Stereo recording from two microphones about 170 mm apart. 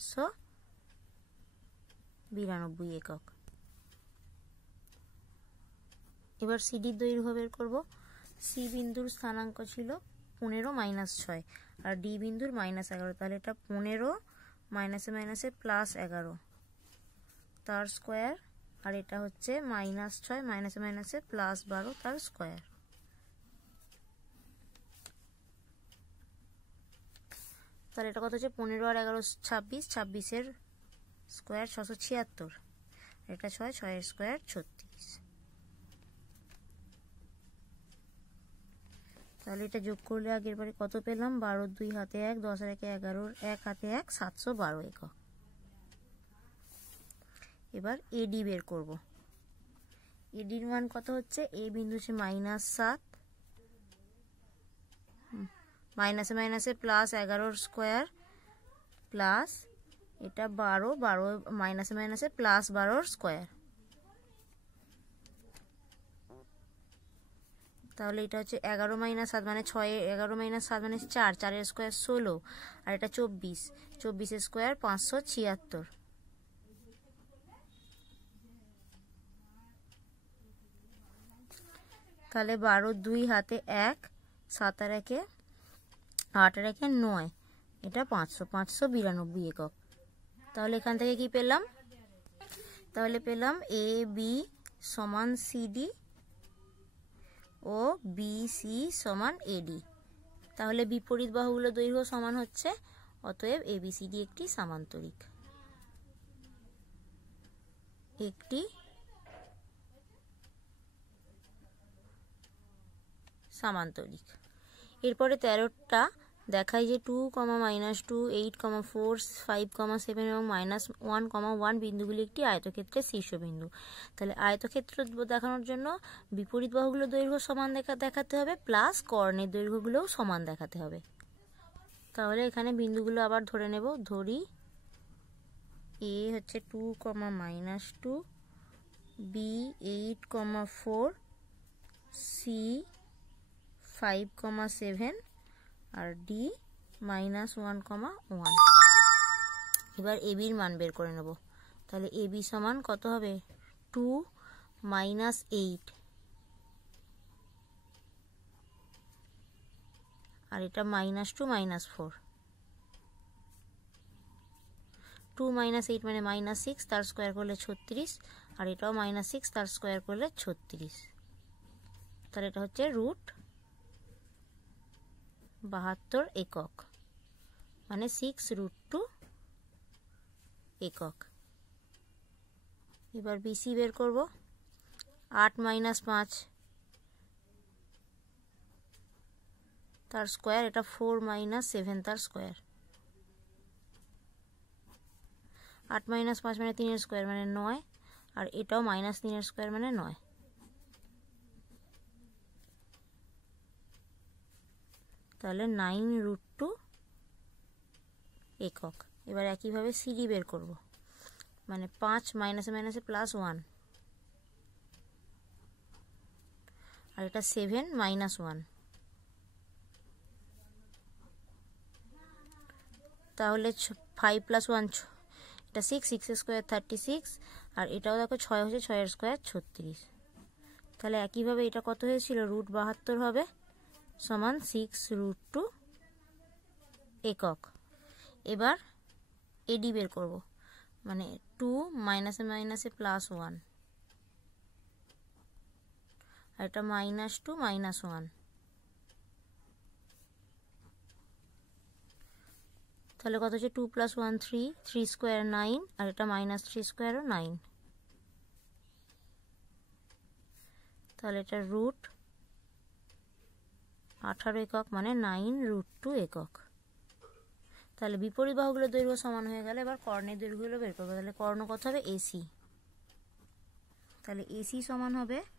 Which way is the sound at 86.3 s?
10° left (ahead or behind).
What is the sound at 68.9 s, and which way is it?
Speech, centre (ahead or behind).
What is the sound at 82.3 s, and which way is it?
A woman's voice, 15° left (ahead or behind).